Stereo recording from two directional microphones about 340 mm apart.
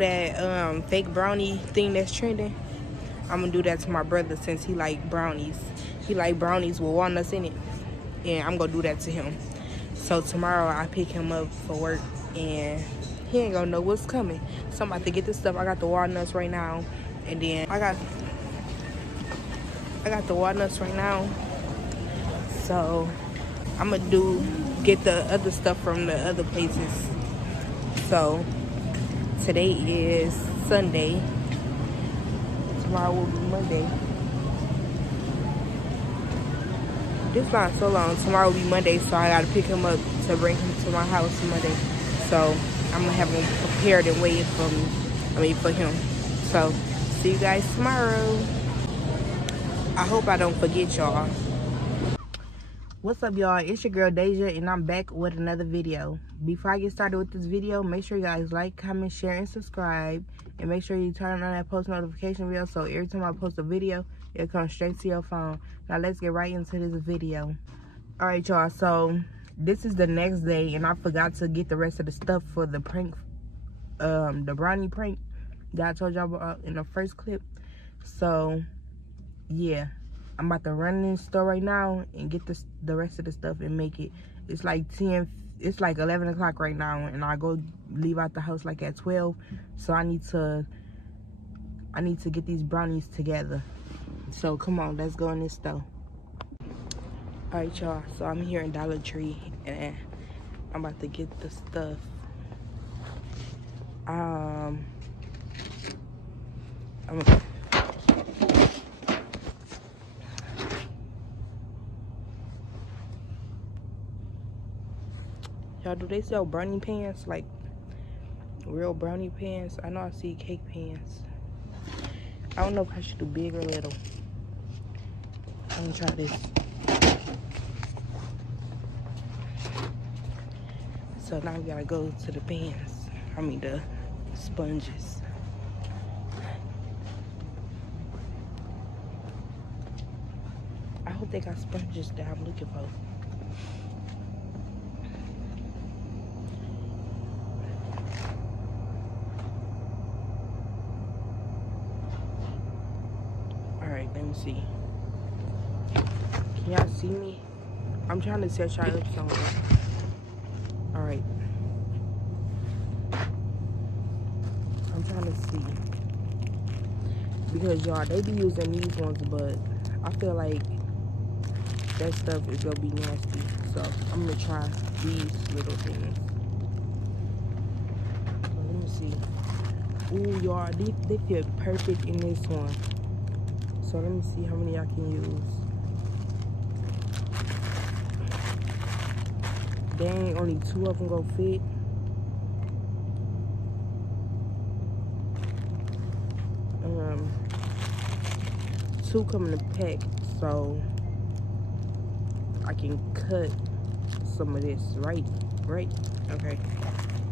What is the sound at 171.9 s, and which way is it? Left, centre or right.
Speech, centre.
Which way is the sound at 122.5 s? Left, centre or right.
Centre.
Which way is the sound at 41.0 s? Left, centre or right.
Centre.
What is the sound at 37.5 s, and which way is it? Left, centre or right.
Speech, centre.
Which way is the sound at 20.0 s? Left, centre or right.
Centre.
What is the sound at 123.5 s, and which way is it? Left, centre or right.
Speech, left.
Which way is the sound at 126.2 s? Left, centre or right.
Centre.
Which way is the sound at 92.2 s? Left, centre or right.
Centre.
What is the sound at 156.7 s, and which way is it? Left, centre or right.
Speech, centre.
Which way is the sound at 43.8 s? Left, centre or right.
Centre.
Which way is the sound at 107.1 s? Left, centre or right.
Centre.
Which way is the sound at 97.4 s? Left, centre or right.
Centre.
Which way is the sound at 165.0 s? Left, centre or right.
Centre.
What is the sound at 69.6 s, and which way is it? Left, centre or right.
Speech, centre.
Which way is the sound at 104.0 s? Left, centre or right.
Centre.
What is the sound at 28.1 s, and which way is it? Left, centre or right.
Speech, centre.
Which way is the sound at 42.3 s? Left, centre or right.
Centre.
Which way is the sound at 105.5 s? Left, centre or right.
Left.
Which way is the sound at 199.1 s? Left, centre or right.
Centre.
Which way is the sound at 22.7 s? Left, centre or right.
Centre.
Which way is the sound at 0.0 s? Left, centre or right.
Centre.